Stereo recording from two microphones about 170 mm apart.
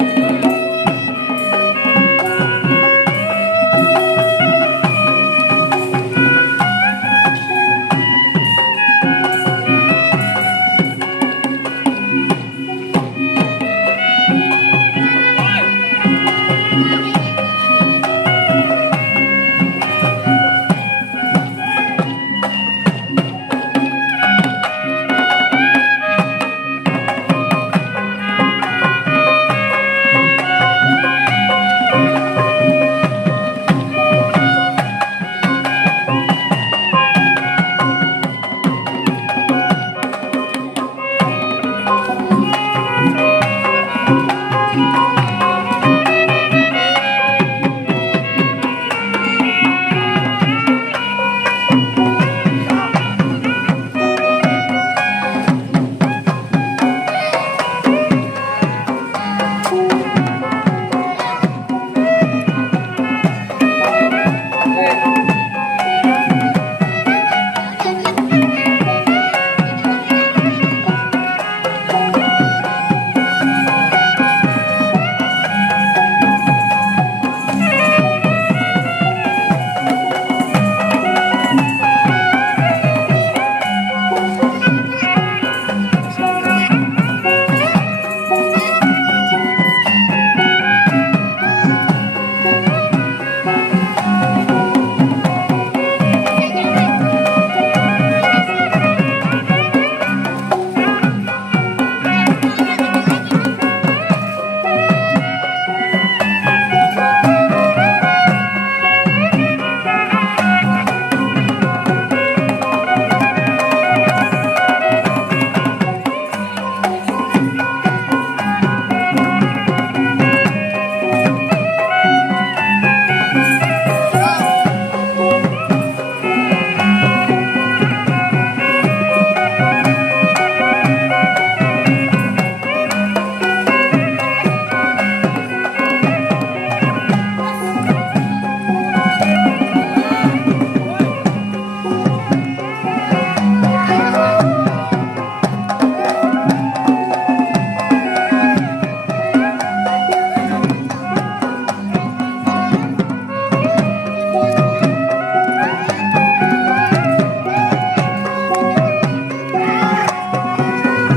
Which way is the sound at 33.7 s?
5° left (ahead or behind).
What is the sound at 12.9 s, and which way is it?
Music, 30° left (ahead or behind).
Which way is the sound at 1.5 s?
20° left (ahead or behind).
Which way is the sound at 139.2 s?
5° right (ahead or behind).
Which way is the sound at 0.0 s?
30° left (ahead or behind).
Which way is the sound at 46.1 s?
Centre (ahead or behind).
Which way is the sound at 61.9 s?
10° left (ahead or behind).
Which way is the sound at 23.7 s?
10° left (ahead or behind).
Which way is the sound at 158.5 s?
20° right (ahead or behind).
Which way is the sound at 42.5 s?
10° left (ahead or behind).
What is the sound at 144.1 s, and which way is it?
Music, 15° right (ahead or behind).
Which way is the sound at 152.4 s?
15° right (ahead or behind).